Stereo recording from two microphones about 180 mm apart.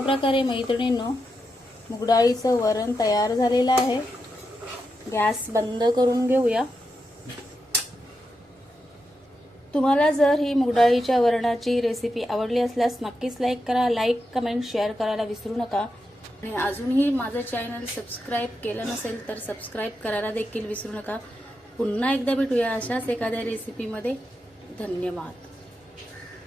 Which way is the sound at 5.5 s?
20° right (ahead or behind).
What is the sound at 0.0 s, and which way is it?
Speech, 30° left (ahead or behind).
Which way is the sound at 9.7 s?
5° left (ahead or behind).